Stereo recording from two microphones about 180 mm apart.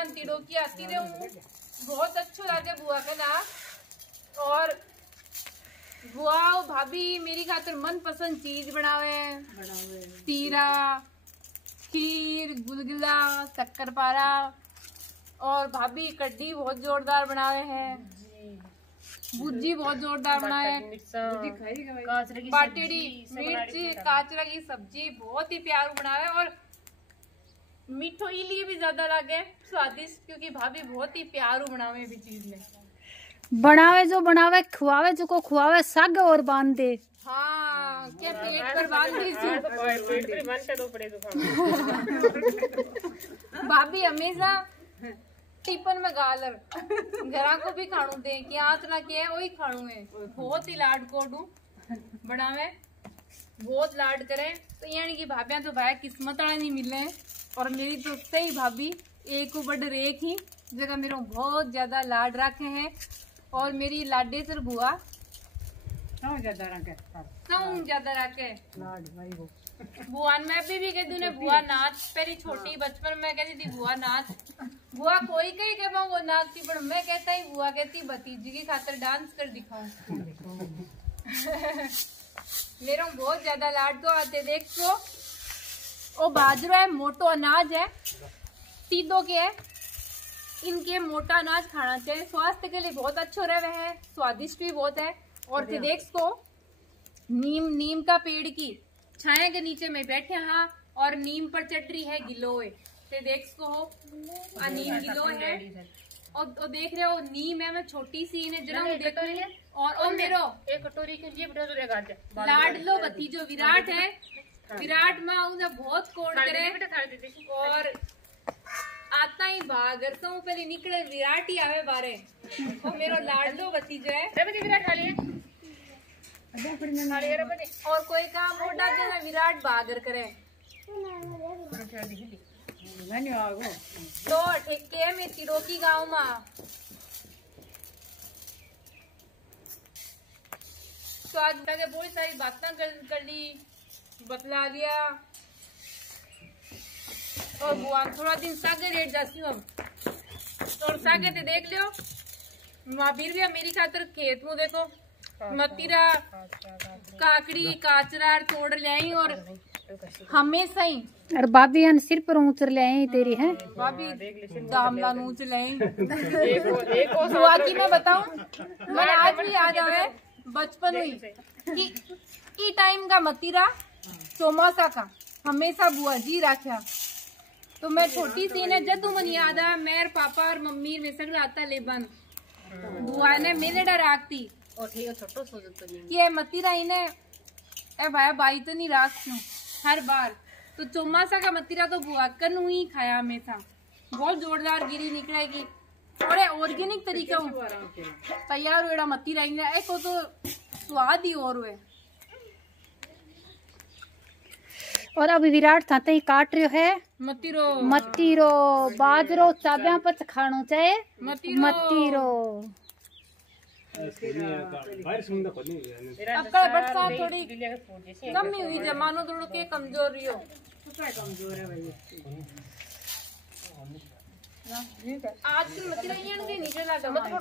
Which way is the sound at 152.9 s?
70° right (ahead or behind).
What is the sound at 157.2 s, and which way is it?
A woman's voice, 70° right (ahead or behind).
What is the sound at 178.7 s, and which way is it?
A woman's voice, 35° right (ahead or behind).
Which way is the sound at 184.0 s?
40° right (ahead or behind).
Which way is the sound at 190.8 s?
65° right (ahead or behind).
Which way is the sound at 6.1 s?
20° right (ahead or behind).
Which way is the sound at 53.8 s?
45° right (ahead or behind).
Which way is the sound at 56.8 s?
20° right (ahead or behind).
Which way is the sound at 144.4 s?
30° right (ahead or behind).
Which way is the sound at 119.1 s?
70° right (ahead or behind).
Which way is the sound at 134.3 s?
20° right (ahead or behind).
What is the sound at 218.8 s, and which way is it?
A woman's voice, 10° right (ahead or behind).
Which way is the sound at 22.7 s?
20° right (ahead or behind).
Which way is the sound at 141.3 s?
25° right (ahead or behind).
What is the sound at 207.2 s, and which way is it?
A woman's voice, 65° right (ahead or behind).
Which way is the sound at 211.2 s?
60° right (ahead or behind).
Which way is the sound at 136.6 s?
Centre (ahead or behind).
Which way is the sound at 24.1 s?
20° right (ahead or behind).